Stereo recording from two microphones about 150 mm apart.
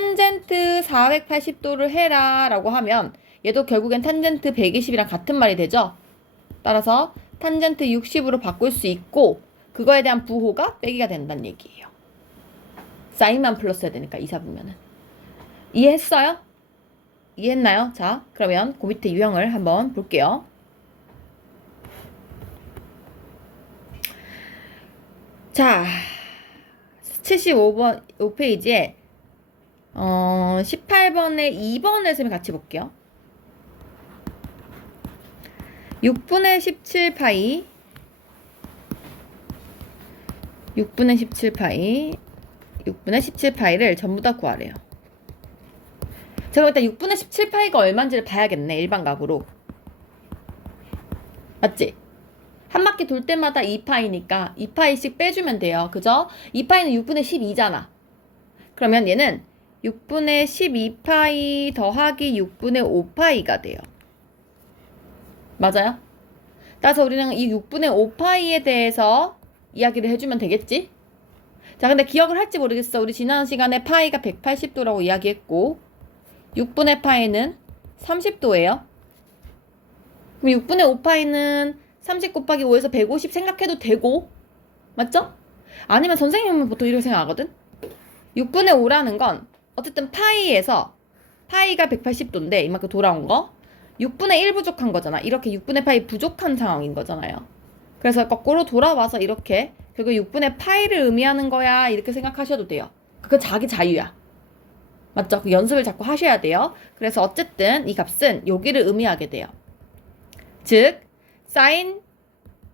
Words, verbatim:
탄젠트 사백팔십 도를 해라 라고 하면 얘도 결국엔 탄젠트 백이십이랑 같은 말이 되죠. 따라서 탄젠트 육십으로 바꿀 수 있고 그거에 대한 부호가 빼기가 된다는 얘기예요. 사인만 플러스 해야 되니까 이사분면은. 이해했어요? 이해했나요? 자, 그러면 그 밑에 유형을 한번 볼게요. 자, 칠십오 번, 오 페이지에 어, 십팔 번에 이 번을 쌤이 같이 볼게요. 육분의 십칠 파이 육분의 십칠 파이 육분의 십칠 파이를 전부 다 구하래요. 제가 일단 육분의 십칠 파이가 얼마인지를 봐야겠네. 일반각으로. 맞지? 한 바퀴 돌 때마다 이 파이니까 이 파이씩 빼주면 돼요. 그죠? 이 파이는 육분의 십이잖아. 그러면 얘는 육분의 십이 파이 더하기 육분의 오 파이가 돼요. 맞아요? 따라서 우리는 이 육분의 오 파이에 대해서 이야기를 해주면 되겠지? 자, 근데 기억을 할지 모르겠어. 우리 지난 시간에 파이가 백팔십 도라고 이야기했고 육분의 파이는 삼십 도예요. 그럼 육분의 오 파이는 삼십 곱하기 오에서 백오십 생각해도 되고, 맞죠? 아니면 선생님은 보통 이렇게 생각하거든? 육분의 오라는 건 어쨌든 파이에서 파이가 백팔십 도인데 이만큼 돌아온 거 육분의 일 부족한 거잖아. 이렇게 육분의 파이 부족한 상황인 거잖아요. 그래서 거꾸로 돌아와서 이렇게 결국 육분의 파이를 의미하는 거야 이렇게 생각하셔도 돼요. 그거 자기 자유야. 맞죠? 그 연습을 자꾸 하셔야 돼요. 그래서 어쨌든 이 값은 여기를 의미하게 돼요. 즉 사인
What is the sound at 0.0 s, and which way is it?
Speech, 40° left (ahead or behind).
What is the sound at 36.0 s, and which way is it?
Speech, 50° left (ahead or behind).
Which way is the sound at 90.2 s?
45° left (ahead or behind).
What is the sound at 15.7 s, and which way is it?
Speech, 50° left (ahead or behind).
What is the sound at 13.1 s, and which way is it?
Speech, 40° left (ahead or behind).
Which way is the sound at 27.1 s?
55° left (ahead or behind).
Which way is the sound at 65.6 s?
45° left (ahead or behind).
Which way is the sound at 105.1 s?
35° left (ahead or behind).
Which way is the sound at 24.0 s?
50° left (ahead or behind).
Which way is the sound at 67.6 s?
45° left (ahead or behind).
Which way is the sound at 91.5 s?
45° left (ahead or behind).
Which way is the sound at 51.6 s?
45° left (ahead or behind).